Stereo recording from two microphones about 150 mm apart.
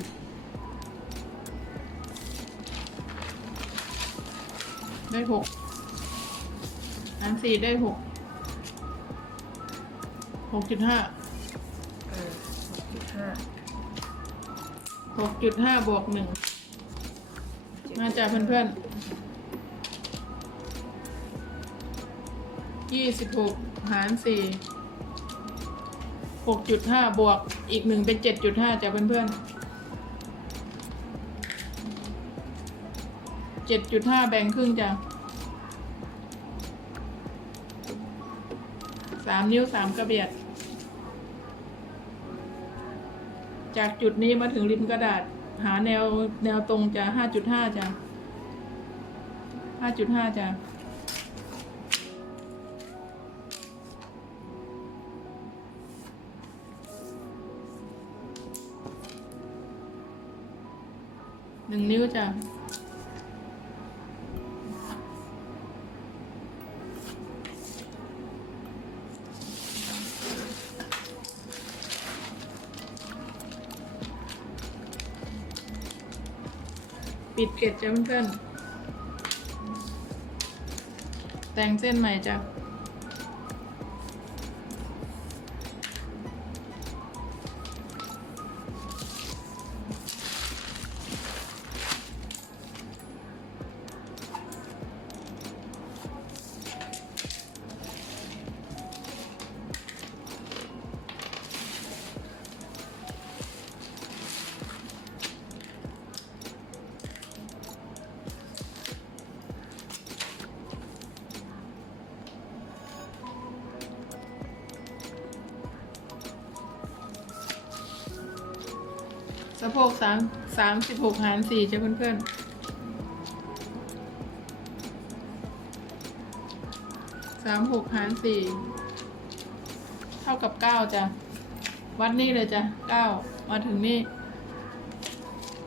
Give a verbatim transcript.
ได้หกหารสี่ได้หกหกจุดห้าเออหกจุดห้าหกจุดห้าบวกหนึ่งมาจากเพื่อนๆยี่สิบหกหารสี่หกจุดห้าบวกอีกหนึ่งเป็นเจ็ดจุดห้าจากเพื่อนๆเจ็ดจุดห้าแบ่งครึ่งจ้ะสามนิ้วสามกระเบียดจากจุดนี้มาถึงริมกระดาษหาแนวแนวตรงจะ ห้าจุดห้า จ้ะ ห้าจุดห้า จ้ะหนึ่งนิ้วจ้ะปิดเกล็ดจ้ะเพื่อนๆแต่งเส้นใหม่จ้ะสะโพกสามสามสิบหกหารสี่จ้ะเพื่อนๆสามหกหารสี่เท่ากับเก้าจ้ะวัดนี่เลยจ้ะเก้ามาถึงนี่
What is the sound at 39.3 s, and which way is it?
A woman's voice, 50° left (ahead or behind).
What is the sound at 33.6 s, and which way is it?
A woman's voice, 40° left (ahead or behind).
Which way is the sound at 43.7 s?
45° left (ahead or behind).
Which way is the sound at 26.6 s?
45° left (ahead or behind).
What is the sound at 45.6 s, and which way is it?
Speech, 50° left (ahead or behind).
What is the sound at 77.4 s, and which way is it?
Speech, 60° left (ahead or behind).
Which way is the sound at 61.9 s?
50° left (ahead or behind).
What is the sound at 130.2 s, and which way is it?
A woman's voice, 50° left (ahead or behind).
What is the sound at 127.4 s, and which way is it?
Speech, 85° left.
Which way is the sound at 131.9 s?
45° left (ahead or behind).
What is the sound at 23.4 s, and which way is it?
Speech, 85° left.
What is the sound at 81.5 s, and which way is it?
A woman's voice, 50° left (ahead or behind).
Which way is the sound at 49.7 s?
45° left (ahead or behind).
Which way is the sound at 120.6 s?
60° left (ahead or behind).